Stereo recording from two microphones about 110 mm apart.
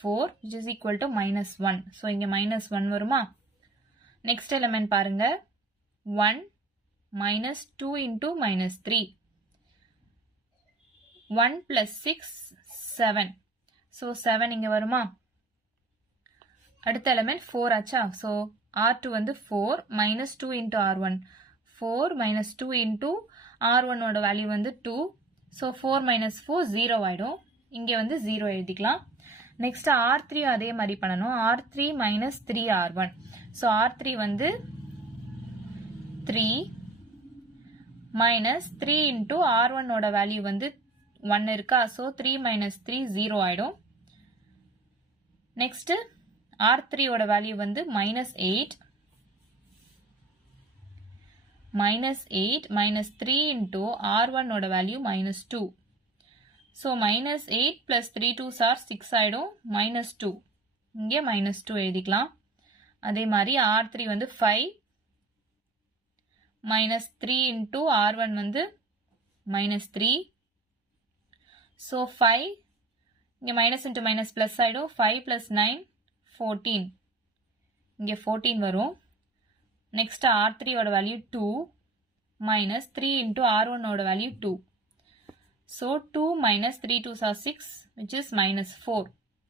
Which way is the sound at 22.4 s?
40° right (ahead or behind).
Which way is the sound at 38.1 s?
35° right (ahead or behind).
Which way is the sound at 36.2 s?
35° right (ahead or behind).